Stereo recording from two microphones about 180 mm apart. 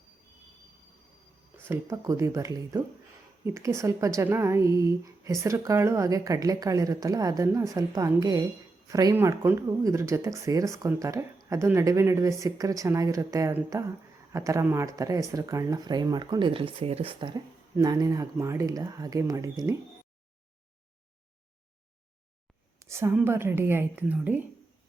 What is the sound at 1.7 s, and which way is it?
Speech, 15° right (ahead or behind).